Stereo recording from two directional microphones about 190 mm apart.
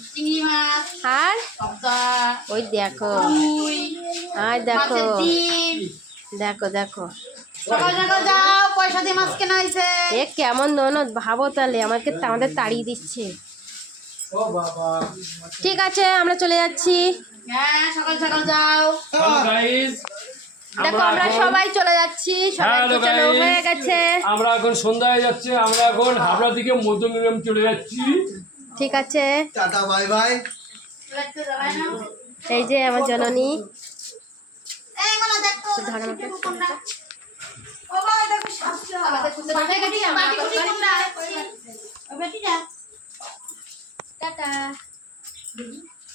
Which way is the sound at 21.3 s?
5° right (ahead or behind).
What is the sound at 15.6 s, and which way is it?
Speech, centre (ahead or behind).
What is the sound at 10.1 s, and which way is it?
Speech, centre (ahead or behind).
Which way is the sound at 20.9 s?
15° left (ahead or behind).